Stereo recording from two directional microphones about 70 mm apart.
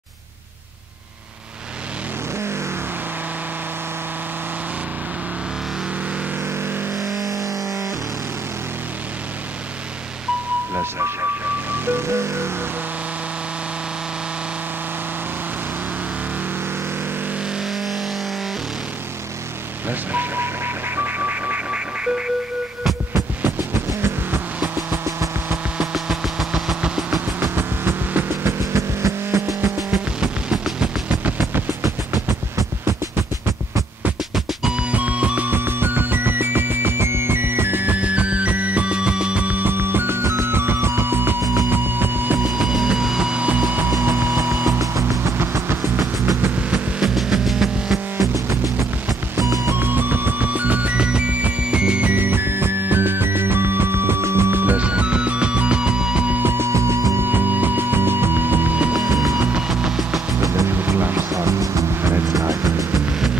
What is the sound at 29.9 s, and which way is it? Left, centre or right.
Music, centre.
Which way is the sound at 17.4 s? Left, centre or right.
Centre.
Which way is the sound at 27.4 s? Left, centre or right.
Right.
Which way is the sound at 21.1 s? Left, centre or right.
Right.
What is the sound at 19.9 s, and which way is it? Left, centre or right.
Music, right.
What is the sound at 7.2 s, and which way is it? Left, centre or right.
Vehicle, right.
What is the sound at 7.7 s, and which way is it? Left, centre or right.
Music, right.